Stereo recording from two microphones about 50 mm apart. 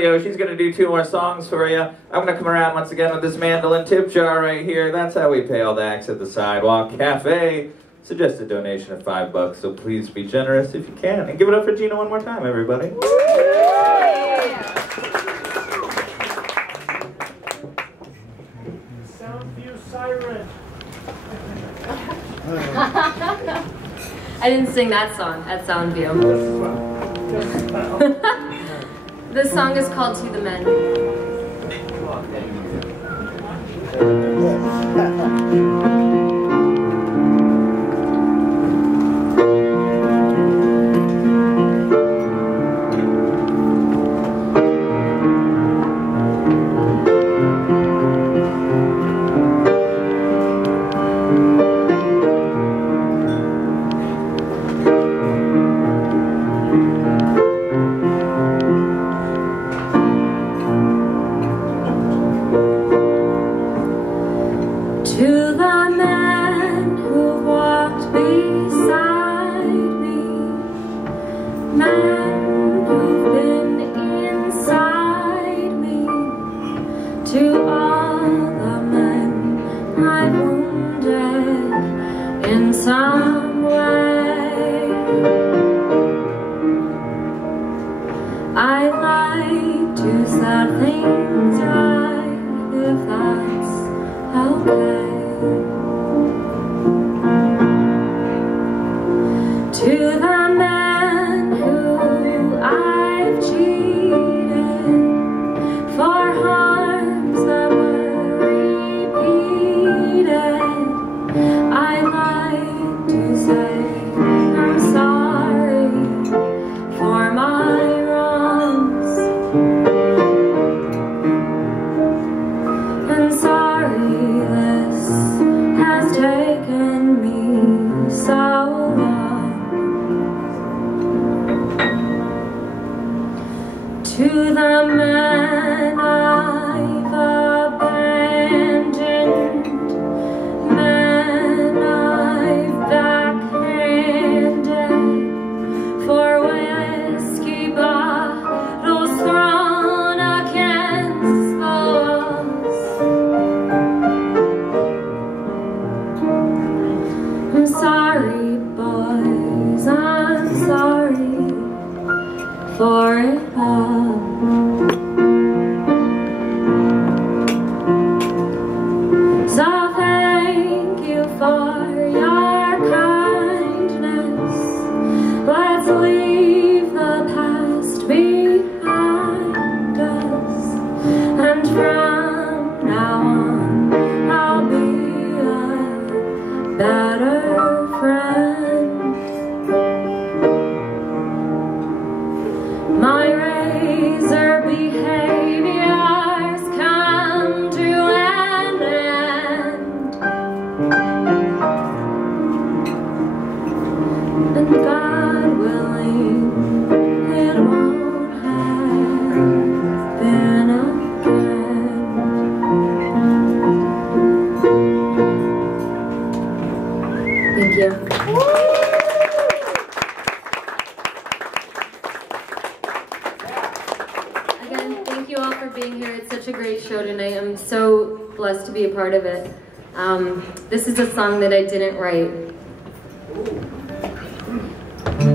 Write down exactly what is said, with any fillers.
She's going to do two more songs for you. I'm going to come around once again with this mandolin tip jar right here. That's how we pay all the acts at the Sidewalk Cafe. Suggest a donation of five bucks, so please be generous if you can. And give it up for Gina one more time, everybody. Soundview Siren. I didn't sing that song at Soundview. This song is called To the Men. To the man who walked beside me, man who've been inside me, to all the men I've wounded in some way, I'd like to set things right if that's okay. To the man who I've cheated for harms that were repeated, I'd like to say I'm sorry for my wrongs, and sorry this has taken me so long. To the man I've abandoned, man I've backhanded, for whiskey bottles thrown against the walls, I'm sorry, boys, I'm sorry for it all. So thank you for your kindness. Let's leave the past behind us, and from now on I'll be a better friend. My razor behaviors come to an end, and God willing, it won't have been again. Thank you. Thank you all for being here. It's such a great show tonight. I'm so blessed to be a part of it. Um, this is a song that I didn't write.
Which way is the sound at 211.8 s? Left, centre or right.
Centre.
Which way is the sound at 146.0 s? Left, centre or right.
Left.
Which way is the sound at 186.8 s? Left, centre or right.
Left.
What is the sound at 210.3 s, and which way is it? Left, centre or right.
Music, left.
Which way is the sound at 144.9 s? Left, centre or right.
Centre.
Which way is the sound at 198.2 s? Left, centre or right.
Left.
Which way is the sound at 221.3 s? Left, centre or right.
Left.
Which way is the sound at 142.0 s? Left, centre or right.
Left.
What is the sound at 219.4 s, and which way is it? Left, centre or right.
Applause, left.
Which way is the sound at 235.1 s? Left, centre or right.
Centre.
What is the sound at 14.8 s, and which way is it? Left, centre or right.
Music, right.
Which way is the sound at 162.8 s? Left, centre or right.
Left.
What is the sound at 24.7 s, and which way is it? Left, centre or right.
A woman's voice, left.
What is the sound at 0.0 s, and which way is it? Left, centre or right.
Speech, left.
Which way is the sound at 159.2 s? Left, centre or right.
Left.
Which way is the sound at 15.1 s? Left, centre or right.
Right.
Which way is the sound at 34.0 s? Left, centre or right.
Centre.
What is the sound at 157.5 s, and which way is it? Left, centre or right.
Music, left.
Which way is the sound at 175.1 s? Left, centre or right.
Left.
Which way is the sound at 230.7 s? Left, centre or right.
Left.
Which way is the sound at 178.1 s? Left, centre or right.
Left.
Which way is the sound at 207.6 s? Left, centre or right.
Centre.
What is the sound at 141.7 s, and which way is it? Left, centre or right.
Music, centre.